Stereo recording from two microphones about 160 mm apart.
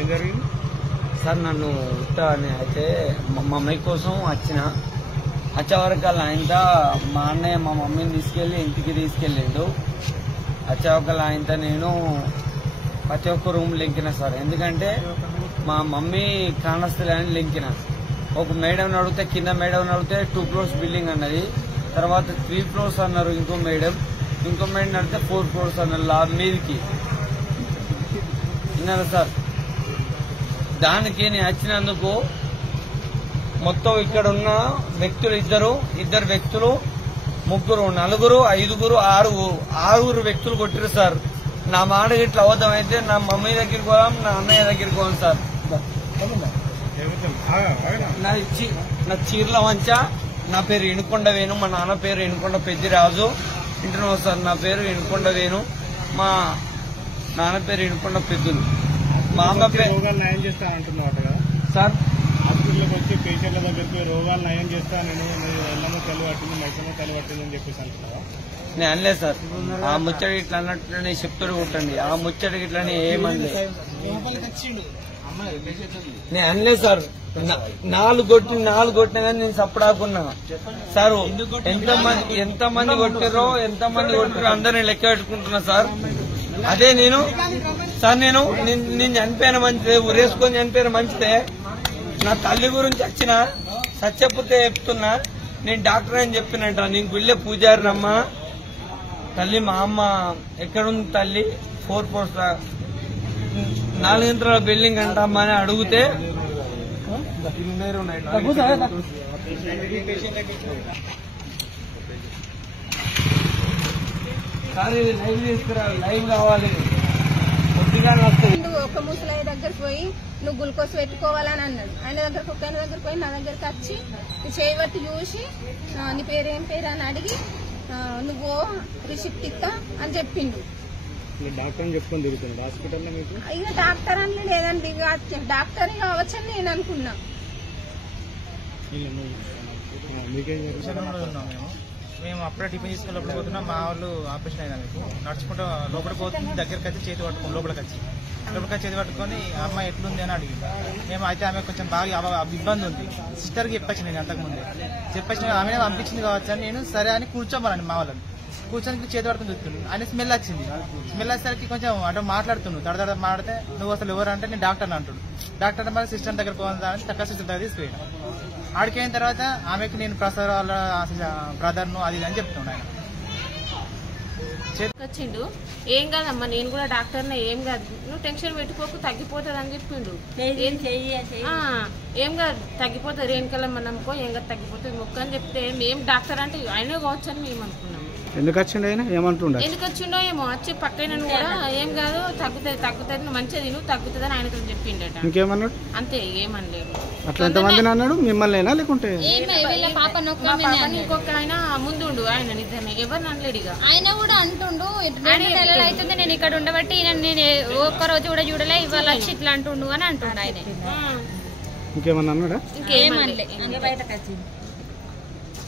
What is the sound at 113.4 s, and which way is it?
Vehicle, 15° left (ahead or behind).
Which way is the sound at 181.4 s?
10° left (ahead or behind).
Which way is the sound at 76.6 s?
30° left (ahead or behind).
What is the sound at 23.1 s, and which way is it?
Speech, centre (ahead or behind).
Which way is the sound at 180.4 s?
90° right.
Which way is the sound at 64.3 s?
65° right (ahead or behind).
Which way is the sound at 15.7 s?
Centre (ahead or behind).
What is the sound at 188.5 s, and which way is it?
Speech, 5° right (ahead or behind).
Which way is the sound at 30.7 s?
Centre (ahead or behind).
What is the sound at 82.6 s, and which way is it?
Speech, centre (ahead or behind).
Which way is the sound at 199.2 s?
35° right (ahead or behind).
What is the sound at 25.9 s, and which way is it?
Speech, centre (ahead or behind).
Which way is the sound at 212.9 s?
40° right (ahead or behind).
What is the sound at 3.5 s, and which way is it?
Speech, centre (ahead or behind).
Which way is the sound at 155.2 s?
Centre (ahead or behind).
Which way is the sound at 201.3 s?
10° left (ahead or behind).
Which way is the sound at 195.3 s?
Centre (ahead or behind).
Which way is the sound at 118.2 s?
5° left (ahead or behind).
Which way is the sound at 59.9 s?
65° right (ahead or behind).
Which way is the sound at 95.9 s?
Centre (ahead or behind).